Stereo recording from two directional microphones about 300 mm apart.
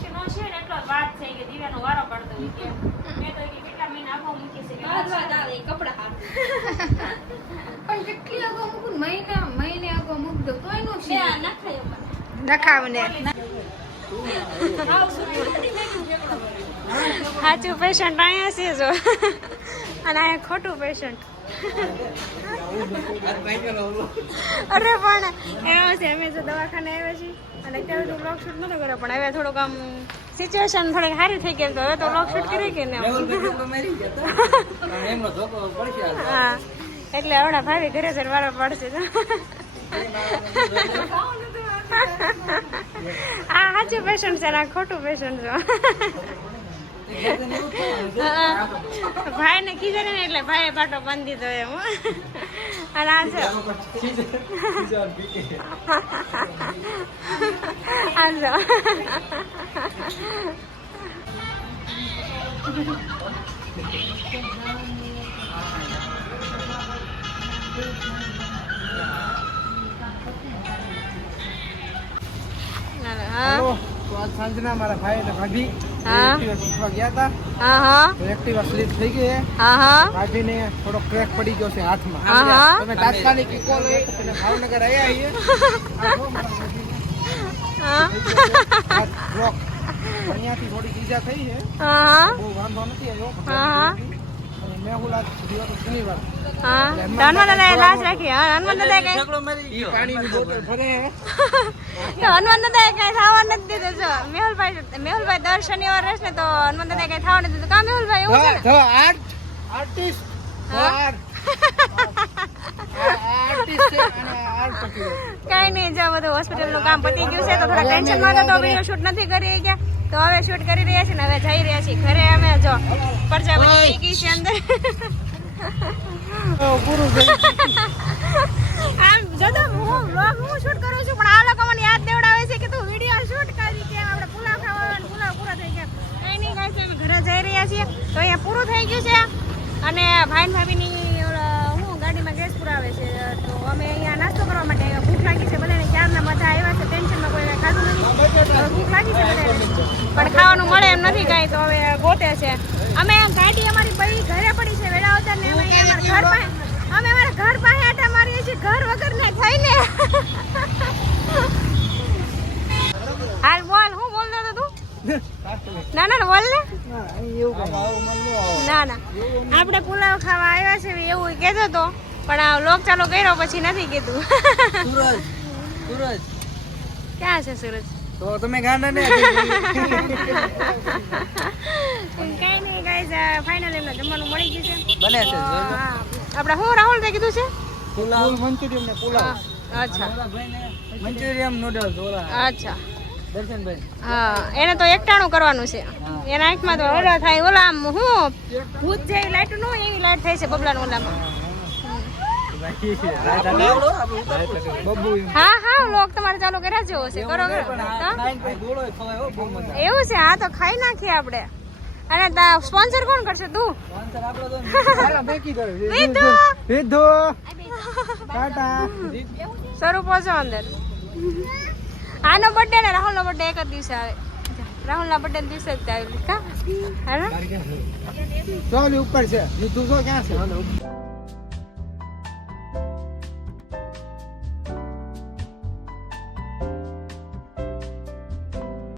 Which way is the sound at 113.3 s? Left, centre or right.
Right.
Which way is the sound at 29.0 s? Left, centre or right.
Centre.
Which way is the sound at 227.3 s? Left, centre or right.
Right.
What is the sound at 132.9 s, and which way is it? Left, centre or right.
Vehicle, centre.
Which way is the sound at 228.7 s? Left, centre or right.
Centre.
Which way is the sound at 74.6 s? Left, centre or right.
Centre.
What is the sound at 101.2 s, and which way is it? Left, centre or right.
Speech, centre.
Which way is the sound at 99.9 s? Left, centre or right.
Right.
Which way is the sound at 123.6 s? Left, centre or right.
Left.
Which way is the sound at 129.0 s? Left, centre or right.
Right.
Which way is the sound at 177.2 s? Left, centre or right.
Centre.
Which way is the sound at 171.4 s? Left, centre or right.
Centre.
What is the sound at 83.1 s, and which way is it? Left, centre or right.
Speech, right.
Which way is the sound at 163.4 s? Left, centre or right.
Centre.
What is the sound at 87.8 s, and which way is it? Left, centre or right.
Speech, centre.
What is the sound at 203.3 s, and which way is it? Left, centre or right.
Speech, right.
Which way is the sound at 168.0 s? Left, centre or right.
Left.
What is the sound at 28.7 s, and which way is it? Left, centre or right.
Speech, centre.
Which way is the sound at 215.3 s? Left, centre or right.
Centre.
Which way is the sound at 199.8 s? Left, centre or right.
Centre.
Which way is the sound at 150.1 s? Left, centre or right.
Centre.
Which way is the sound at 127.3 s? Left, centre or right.
Centre.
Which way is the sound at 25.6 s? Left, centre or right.
Right.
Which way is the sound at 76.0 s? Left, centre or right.
Centre.